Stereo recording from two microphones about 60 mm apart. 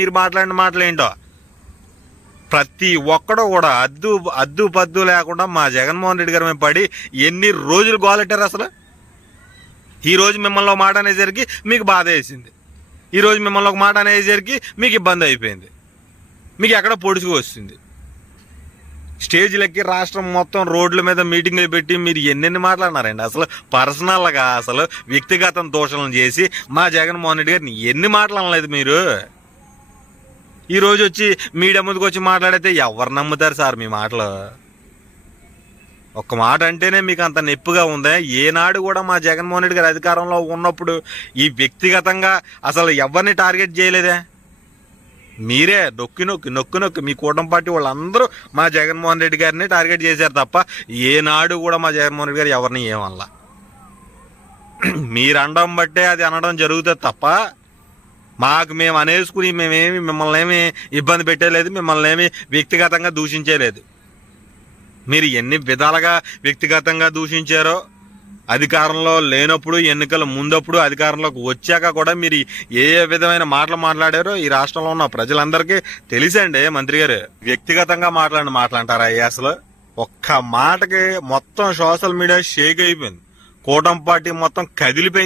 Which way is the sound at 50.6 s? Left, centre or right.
Left.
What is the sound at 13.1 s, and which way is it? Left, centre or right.
A man's voice, centre.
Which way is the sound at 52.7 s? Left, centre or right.
Centre.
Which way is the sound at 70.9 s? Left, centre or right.
Centre.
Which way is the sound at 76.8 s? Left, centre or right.
Centre.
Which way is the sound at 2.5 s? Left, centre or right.
Left.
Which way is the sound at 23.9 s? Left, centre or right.
Left.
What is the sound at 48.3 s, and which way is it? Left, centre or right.
A man's voice, centre.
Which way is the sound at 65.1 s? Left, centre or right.
Left.